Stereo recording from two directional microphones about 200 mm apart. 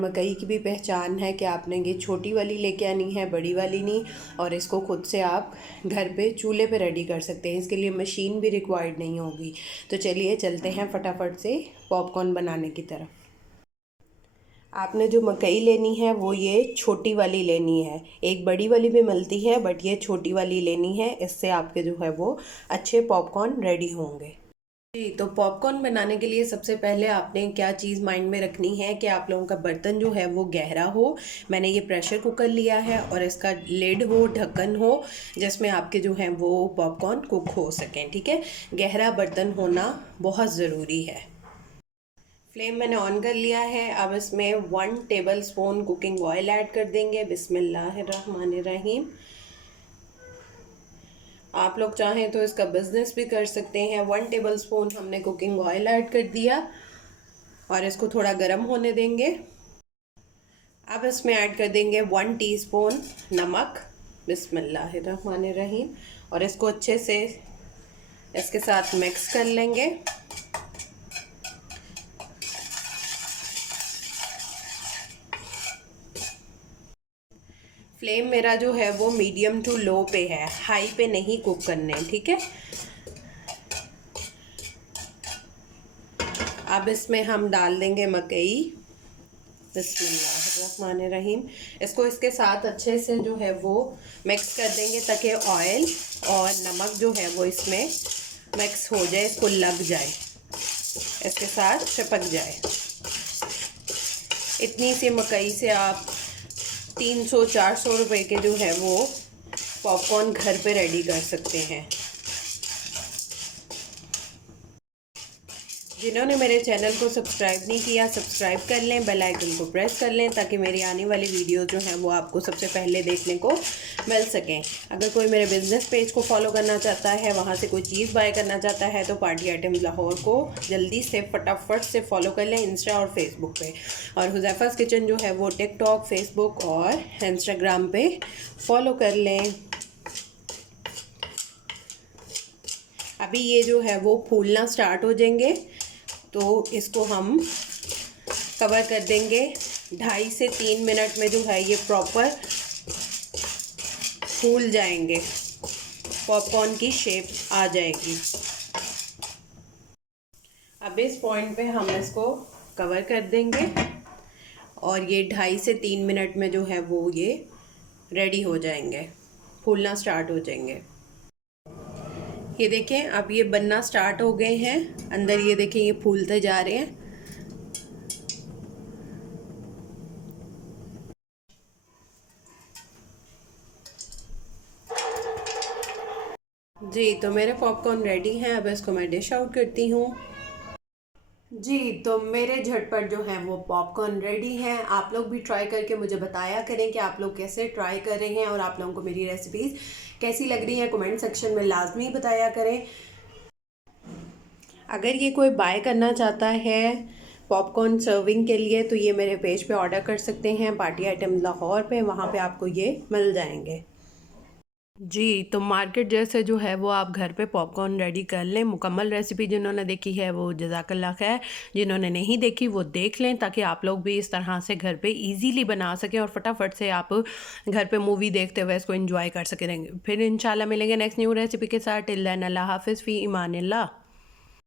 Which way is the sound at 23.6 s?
5° right (ahead or behind).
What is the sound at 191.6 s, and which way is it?
A woman's voice, 20° right (ahead or behind).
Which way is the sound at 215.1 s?
10° left (ahead or behind).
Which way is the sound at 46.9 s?
45° right (ahead or behind).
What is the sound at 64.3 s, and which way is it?
Speech, 50° right (ahead or behind).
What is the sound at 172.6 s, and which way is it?
A woman's voice, 45° right (ahead or behind).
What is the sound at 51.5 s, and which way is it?
Speech, 45° right (ahead or behind).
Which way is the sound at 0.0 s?
5° right (ahead or behind).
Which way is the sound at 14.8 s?
5° right (ahead or behind).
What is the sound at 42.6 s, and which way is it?
A woman's voice, 45° right (ahead or behind).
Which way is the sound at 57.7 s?
45° right (ahead or behind).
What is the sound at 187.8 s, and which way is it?
Speech, 45° right (ahead or behind).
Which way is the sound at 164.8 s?
45° right (ahead or behind).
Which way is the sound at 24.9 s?
40° right (ahead or behind).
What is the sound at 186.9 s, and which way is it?
Speech, 45° right (ahead or behind).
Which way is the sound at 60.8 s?
50° right (ahead or behind).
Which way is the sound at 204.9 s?
Centre (ahead or behind).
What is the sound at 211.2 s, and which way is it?
Speech, 5° right (ahead or behind).